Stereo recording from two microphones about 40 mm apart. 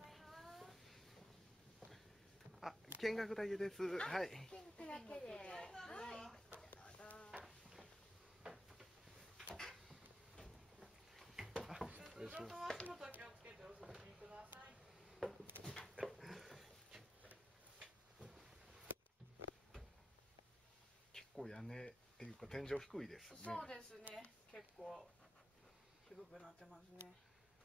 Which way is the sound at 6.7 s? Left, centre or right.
Left.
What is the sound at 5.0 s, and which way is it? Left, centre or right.
A woman's voice, centre.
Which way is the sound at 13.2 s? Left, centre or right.
Right.